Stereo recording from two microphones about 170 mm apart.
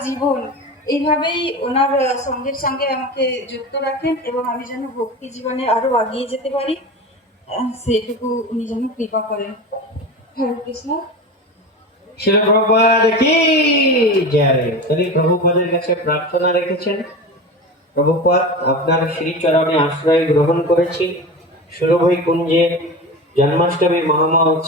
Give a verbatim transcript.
জীবন এইভাবেই ওনার সঙ্গের সঙ্গে আমাকে যুক্ত রাখেন এবং আমি যেন ভক্তি জীবনে আরো এগিয়ে যেতে পারি সেইটুকু উনি যেন কৃপা করেন। হরে কৃষ্ণ। শ্রীল প্রভুপাদ কি জয়। তিনি প্রভুপাদের কাছে প্রার্থনা রেখেছেন, প্রভুপাদ আপনার শ্রীচরণে আশ্রয় গ্রহণ করেছি। সুরভি কুঞ্জে জন্মাষ্টমী মহামা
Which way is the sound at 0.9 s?
25° left (ahead or behind).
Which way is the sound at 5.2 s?
40° left (ahead or behind).